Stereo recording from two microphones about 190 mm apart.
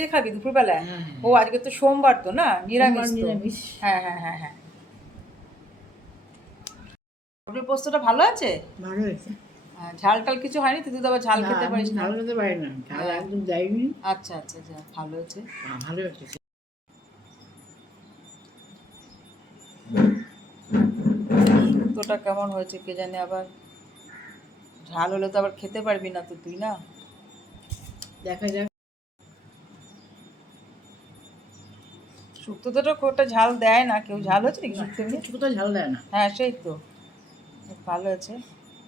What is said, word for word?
খাবি দুপুরবেলা? ও আজকে তো সোমবার তো না, নিরামিষ নিরামিষ হ্যাঁ হ্যাঁ হ্যাঁ হ্যাঁ পটল পোস্তটা ভালো আছে? ভালো আছে। ঝাল টাল কিছু হয়নি? তুই তো আবার ঝাল খেতে পারিস না। ঝাল খেতে পারি না, ঝাল একদম যায়নি। আচ্ছা আচ্ছা আচ্ছা ভালো আছে, ভালো আছে। তোটা কেমন হয়েছে কে জানে, আবার ঝাল হলে তো আবার খেতে পারবি না তো তুই, না? দেখা যাক। শুক্তোটা কোটা ঝাল দেয় না কেউ। ঝাল হচ্ছে নাকি শুক্তো? শুক্তো ঝাল দেয় না। হ্যাঁ সেই তো, ভালো আছে।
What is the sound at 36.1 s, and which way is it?
Speech, centre (ahead or behind).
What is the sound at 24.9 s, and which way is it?
Speech, centre (ahead or behind).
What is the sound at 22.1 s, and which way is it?
Speech, 10° right (ahead or behind).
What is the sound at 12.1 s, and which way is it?
Speech, 20° right (ahead or behind).